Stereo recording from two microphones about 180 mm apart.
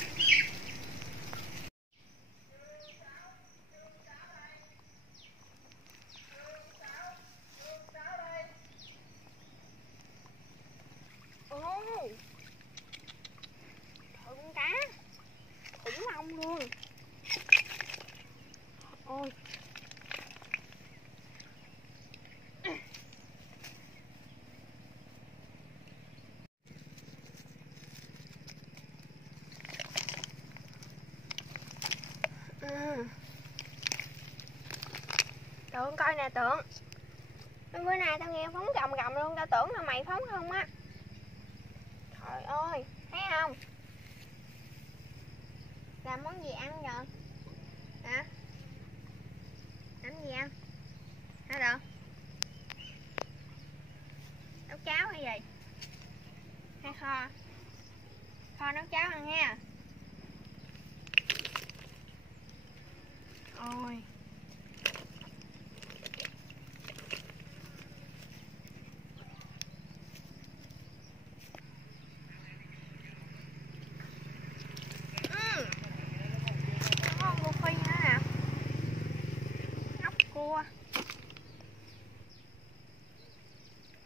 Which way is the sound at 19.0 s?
Centre (ahead or behind).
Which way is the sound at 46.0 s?
Centre (ahead or behind).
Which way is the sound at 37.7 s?
Centre (ahead or behind).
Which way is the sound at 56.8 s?
Centre (ahead or behind).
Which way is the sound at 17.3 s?
5° left (ahead or behind).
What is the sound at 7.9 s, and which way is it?
Music, 60° left (ahead or behind).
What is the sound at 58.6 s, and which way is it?
Speech, centre (ahead or behind).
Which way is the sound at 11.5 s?
5° left (ahead or behind).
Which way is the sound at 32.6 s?
5° right (ahead or behind).